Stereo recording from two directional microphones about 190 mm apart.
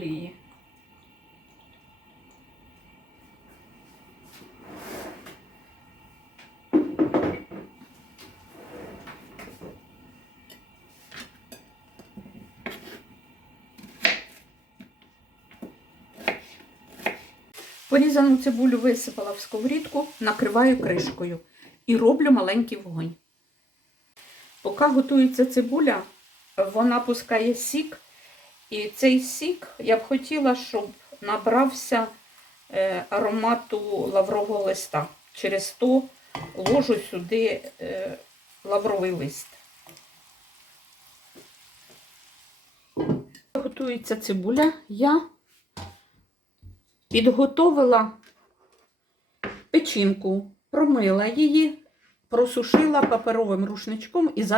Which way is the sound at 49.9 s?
20° left (ahead or behind).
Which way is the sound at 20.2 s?
15° left (ahead or behind).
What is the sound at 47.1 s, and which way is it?
Speech, 40° left (ahead or behind).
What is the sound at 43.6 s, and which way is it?
Speech, 10° left (ahead or behind).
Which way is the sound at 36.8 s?
Centre (ahead or behind).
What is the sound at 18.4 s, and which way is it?
Speech, 5° left (ahead or behind).